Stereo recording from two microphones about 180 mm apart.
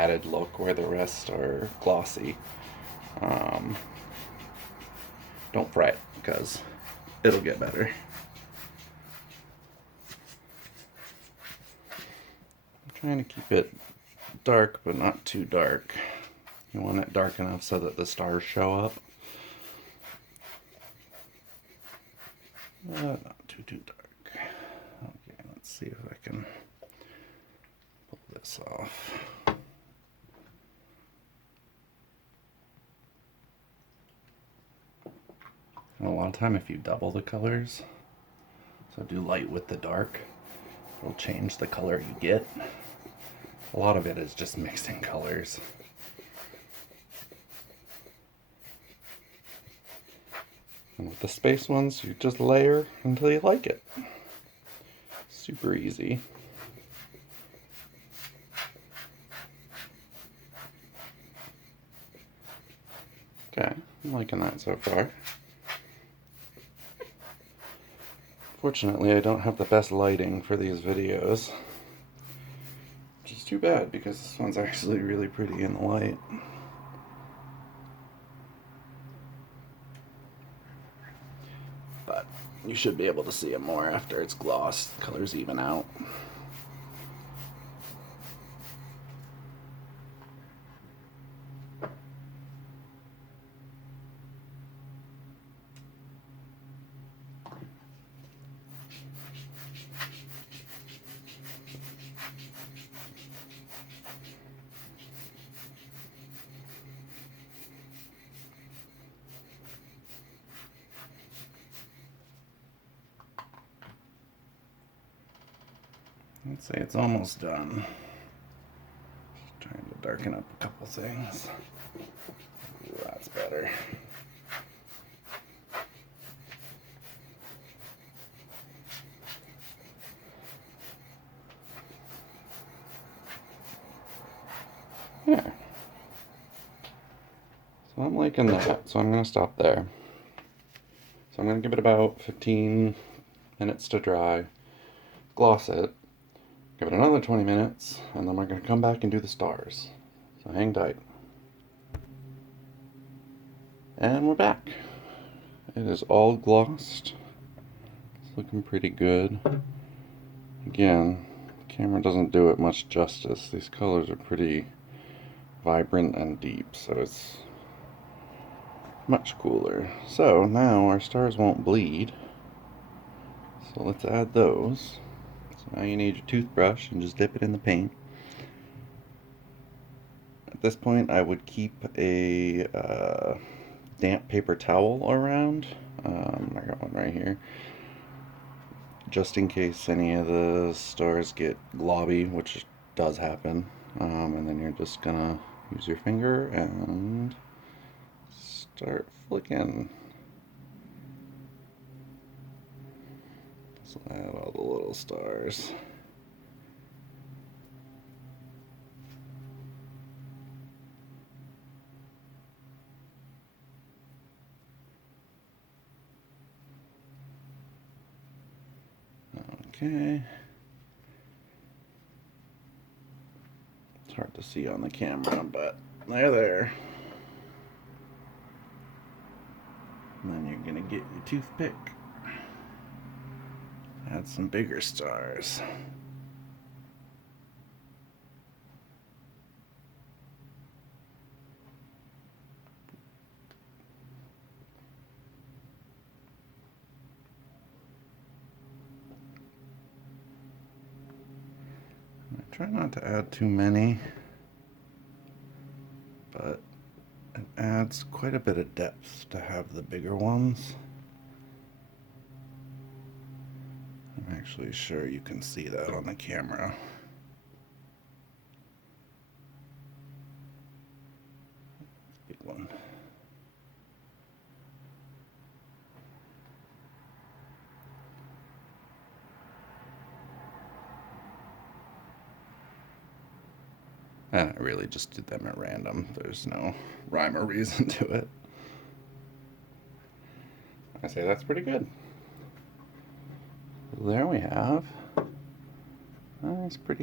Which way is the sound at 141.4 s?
35° right (ahead or behind).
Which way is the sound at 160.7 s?
25° right (ahead or behind).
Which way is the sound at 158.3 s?
30° right (ahead or behind).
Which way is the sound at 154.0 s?
25° right (ahead or behind).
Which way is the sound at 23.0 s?
40° right (ahead or behind).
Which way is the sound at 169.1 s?
25° right (ahead or behind).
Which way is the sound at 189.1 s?
40° right (ahead or behind).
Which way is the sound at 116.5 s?
45° right (ahead or behind).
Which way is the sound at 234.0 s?
50° right (ahead or behind).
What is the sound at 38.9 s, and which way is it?
Speech, 45° right (ahead or behind).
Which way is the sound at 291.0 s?
40° right (ahead or behind).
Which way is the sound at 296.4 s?
20° right (ahead or behind).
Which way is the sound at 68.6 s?
30° right (ahead or behind).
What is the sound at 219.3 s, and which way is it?
Dog, 40° right (ahead or behind).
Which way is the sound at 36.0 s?
50° right (ahead or behind).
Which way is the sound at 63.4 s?
25° right (ahead or behind).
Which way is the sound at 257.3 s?
50° right (ahead or behind).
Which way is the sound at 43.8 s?
50° right (ahead or behind).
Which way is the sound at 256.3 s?
50° right (ahead or behind).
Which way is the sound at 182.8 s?
40° right (ahead or behind).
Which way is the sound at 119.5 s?
55° right (ahead or behind).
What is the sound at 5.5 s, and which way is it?
Speech, 50° right (ahead or behind).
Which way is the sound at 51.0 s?
35° right (ahead or behind).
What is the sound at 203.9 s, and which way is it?
Speech, 40° right (ahead or behind).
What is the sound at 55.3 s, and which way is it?
Speech, 30° right (ahead or behind).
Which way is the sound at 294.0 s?
25° right (ahead or behind).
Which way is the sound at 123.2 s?
35° right (ahead or behind).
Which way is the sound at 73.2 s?
50° right (ahead or behind).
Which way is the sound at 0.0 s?
50° right (ahead or behind).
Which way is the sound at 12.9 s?
40° right (ahead or behind).